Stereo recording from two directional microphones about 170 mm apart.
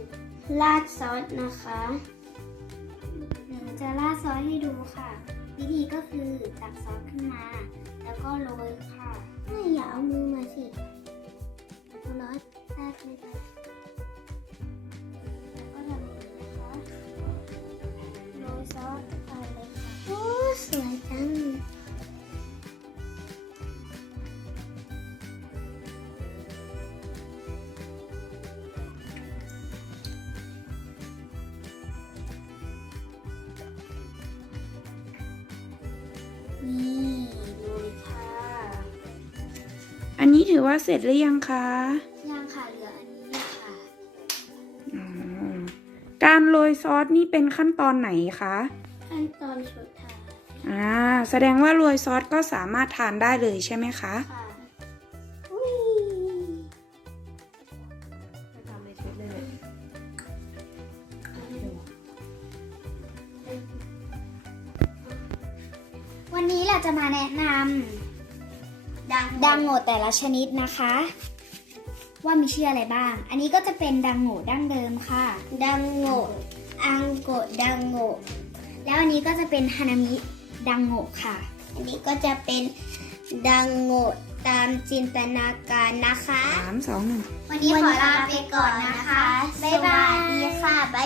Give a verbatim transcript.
ราดซอสนะคะเดี๋ยวจะราดซอสให้ดูค่ะวิธีก็คือตักซอสขึ้นมาแล้วก็โรยค่ะไม่อย่าเอามือมาสิดูร้อนราดเลยค่ะแล้วก็ทำอย่างนี้นะคะโรยซอสไปเลยค่ะโอ้สวยจังนี่เลยค่ะอันนี้ถือว่าเสร็จหรือยังคะยังค่ะเหลืออันนี้ค่ะอ๋อการโรยซอสนี่เป็นขั้นตอนไหนคะขั้นตอนสุดท้ายอ่าแสดงว่าโรยซอสก็สามารถทานได้เลยใช่ไหมคะค่ะอุ้ยไปทำเลยเช็ดเลยวันนี้เราจะมาแนะนำดังโง่แต่ละชนิดนะคะว่ามีชื่ออะไรบ้างอันนี้ก็จะเป็นดังโง่ดั้งเดิมค่ะดังโง่อังโกะดังโง่แล้วอันนี้ก็จะเป็นฮานามิดังโง่ค่ะอันนี้ก็จะเป็นดังโง่ตามจินตนาการนะคะสาม สอง หนึ่งวันนี้ขอลาไปก่อนนะคะบ๊ายบายค่ะ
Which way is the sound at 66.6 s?
20° left (ahead or behind).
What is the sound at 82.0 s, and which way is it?
A child's voice, 35° left (ahead or behind).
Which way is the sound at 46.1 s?
Centre (ahead or behind).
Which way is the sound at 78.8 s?
55° left (ahead or behind).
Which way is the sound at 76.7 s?
45° left (ahead or behind).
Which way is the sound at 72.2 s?
50° left (ahead or behind).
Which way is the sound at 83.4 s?
55° left (ahead or behind).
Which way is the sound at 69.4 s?
25° left (ahead or behind).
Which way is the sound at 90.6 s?
10° right (ahead or behind).